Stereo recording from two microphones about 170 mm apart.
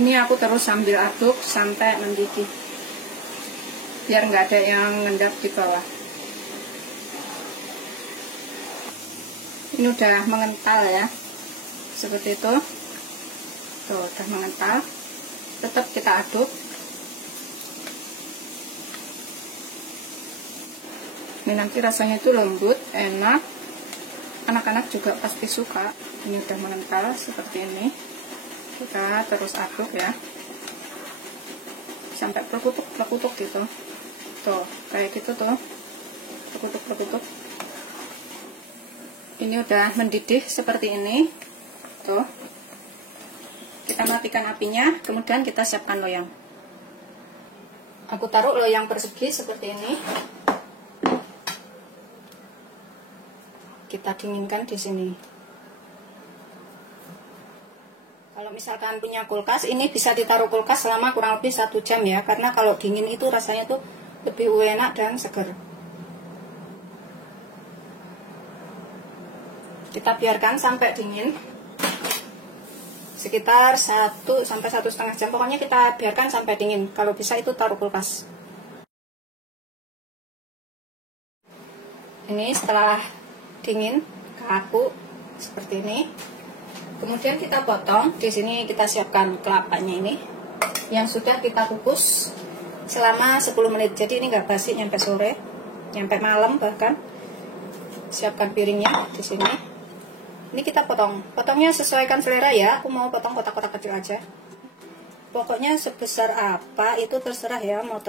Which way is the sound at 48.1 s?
35° right (ahead or behind).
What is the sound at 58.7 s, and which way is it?
A woman's voice, 40° right (ahead or behind).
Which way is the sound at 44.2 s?
60° right (ahead or behind).